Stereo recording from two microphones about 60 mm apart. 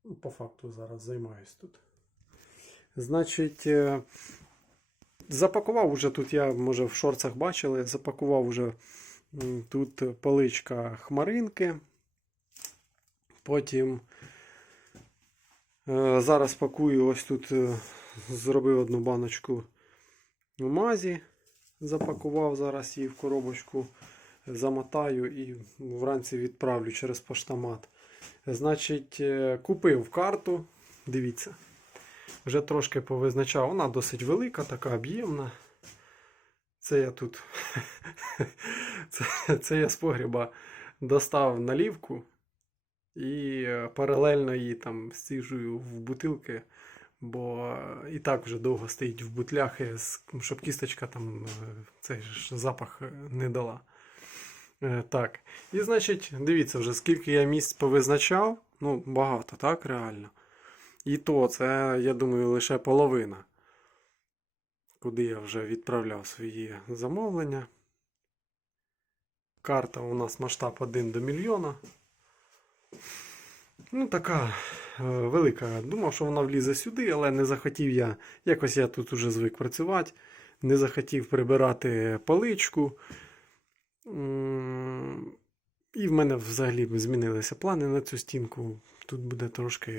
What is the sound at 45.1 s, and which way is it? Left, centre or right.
Speech, left.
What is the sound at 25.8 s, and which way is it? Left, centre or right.
Speech, left.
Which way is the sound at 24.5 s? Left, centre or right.
Left.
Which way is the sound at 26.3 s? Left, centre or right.
Left.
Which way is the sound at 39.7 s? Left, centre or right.
Left.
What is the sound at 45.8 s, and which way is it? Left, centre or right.
Speech, left.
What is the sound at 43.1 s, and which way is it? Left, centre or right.
Speech, left.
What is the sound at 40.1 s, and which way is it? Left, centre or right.
Speech, centre.